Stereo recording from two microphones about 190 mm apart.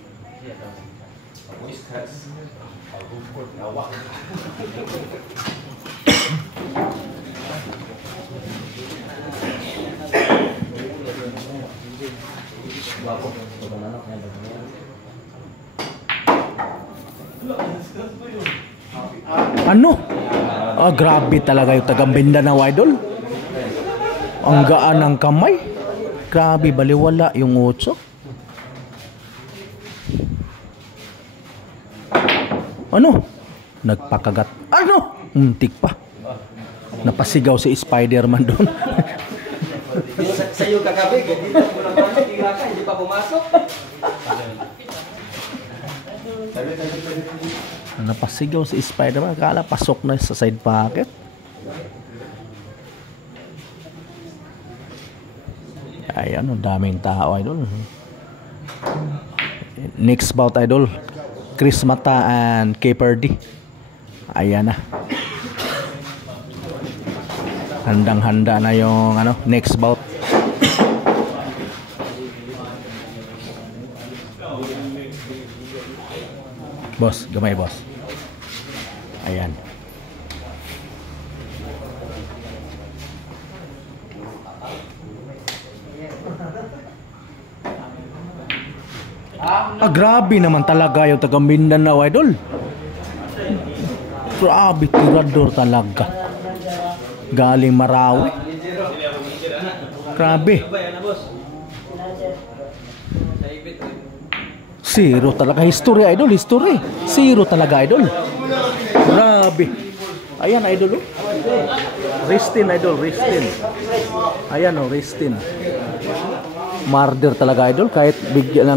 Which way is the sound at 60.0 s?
40° left (ahead or behind).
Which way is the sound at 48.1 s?
50° left (ahead or behind).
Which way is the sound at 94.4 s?
45° left (ahead or behind).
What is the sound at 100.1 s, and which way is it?
Speech, 50° left (ahead or behind).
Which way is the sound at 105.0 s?
40° left (ahead or behind).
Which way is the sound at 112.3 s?
5° left (ahead or behind).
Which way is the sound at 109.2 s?
60° left (ahead or behind).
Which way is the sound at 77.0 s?
55° left (ahead or behind).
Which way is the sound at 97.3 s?
45° left (ahead or behind).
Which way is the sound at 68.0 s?
40° left (ahead or behind).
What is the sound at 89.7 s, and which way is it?
A man's voice, 55° left (ahead or behind).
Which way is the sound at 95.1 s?
45° left (ahead or behind).